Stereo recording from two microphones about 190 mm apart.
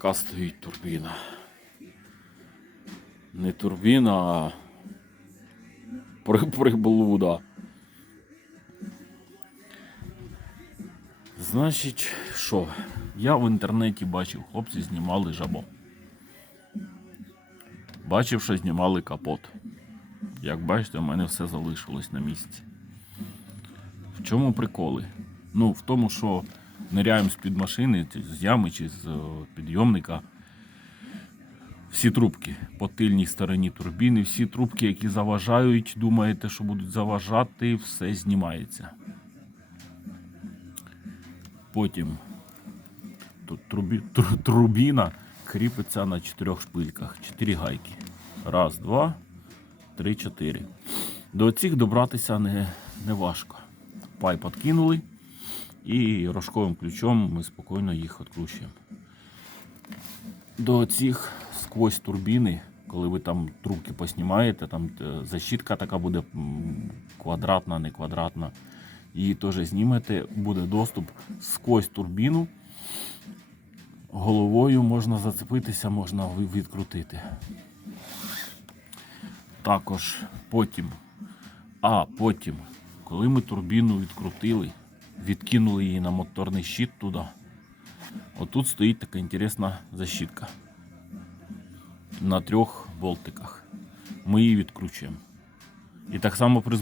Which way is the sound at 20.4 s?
5° left (ahead or behind).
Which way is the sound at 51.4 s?
15° left (ahead or behind).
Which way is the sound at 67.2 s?
15° left (ahead or behind).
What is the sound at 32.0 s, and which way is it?
Speech, 10° left (ahead or behind).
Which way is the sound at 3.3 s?
5° left (ahead or behind).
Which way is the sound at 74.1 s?
15° left (ahead or behind).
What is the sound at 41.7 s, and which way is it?
Speech, 15° left (ahead or behind).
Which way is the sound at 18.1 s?
Centre (ahead or behind).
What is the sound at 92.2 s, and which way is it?
Speech, 5° left (ahead or behind).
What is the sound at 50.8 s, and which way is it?
Sniff, 5° left (ahead or behind).